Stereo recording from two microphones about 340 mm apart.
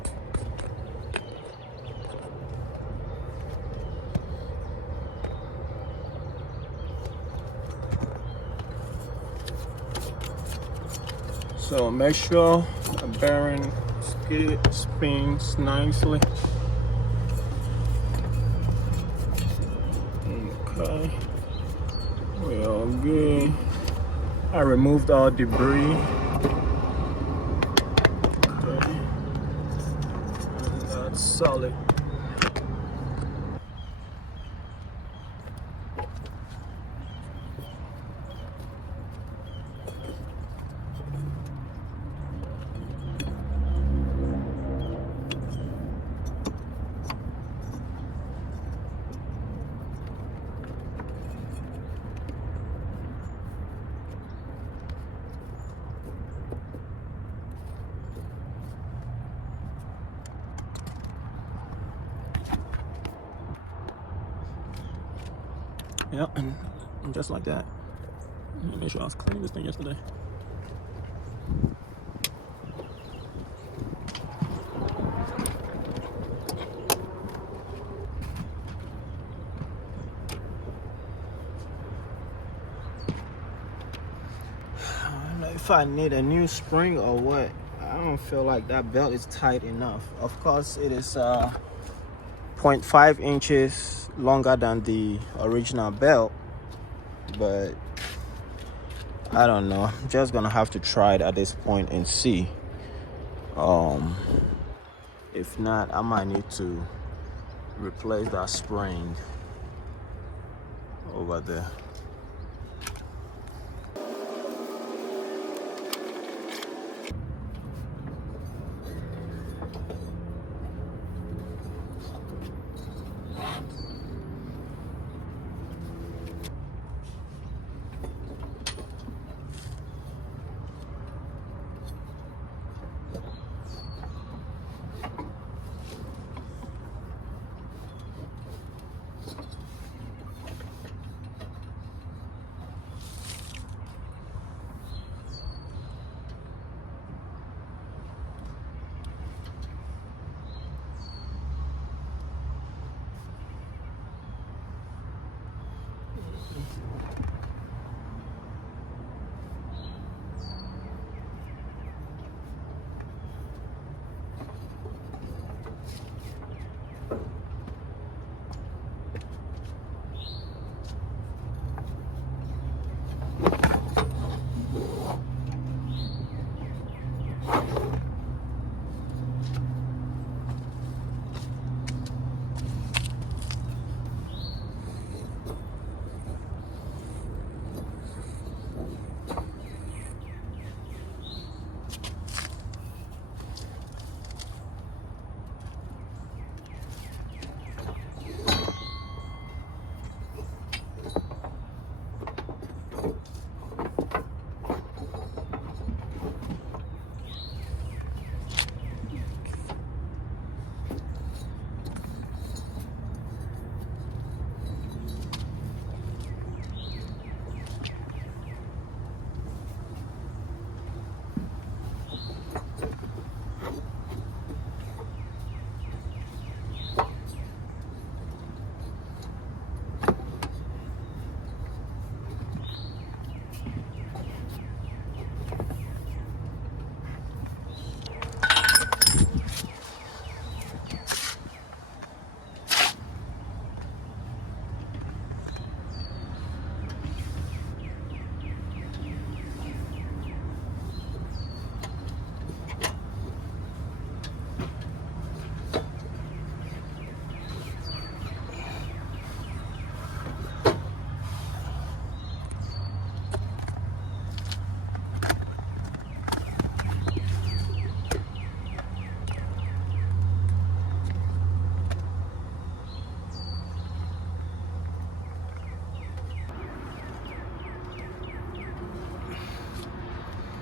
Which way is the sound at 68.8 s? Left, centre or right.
Centre.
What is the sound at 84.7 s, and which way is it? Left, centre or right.
Speech, left.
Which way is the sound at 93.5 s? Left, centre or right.
Centre.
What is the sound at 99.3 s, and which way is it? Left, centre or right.
Speech, centre.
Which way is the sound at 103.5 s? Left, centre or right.
Centre.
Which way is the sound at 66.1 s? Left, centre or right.
Centre.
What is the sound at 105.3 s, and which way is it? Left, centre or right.
Speech, centre.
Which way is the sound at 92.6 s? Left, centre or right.
Centre.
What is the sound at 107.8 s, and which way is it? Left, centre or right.
Speech, centre.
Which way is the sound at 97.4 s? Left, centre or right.
Centre.